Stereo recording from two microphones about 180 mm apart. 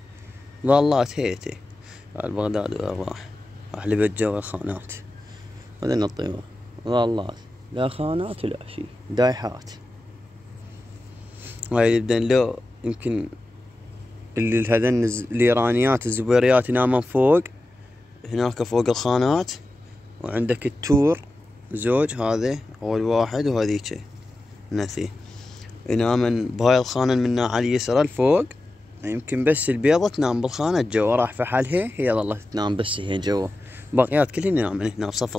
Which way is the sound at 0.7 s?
5° right (ahead or behind).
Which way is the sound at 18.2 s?
Centre (ahead or behind).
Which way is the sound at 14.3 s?
10° right (ahead or behind).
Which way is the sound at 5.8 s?
20° right (ahead or behind).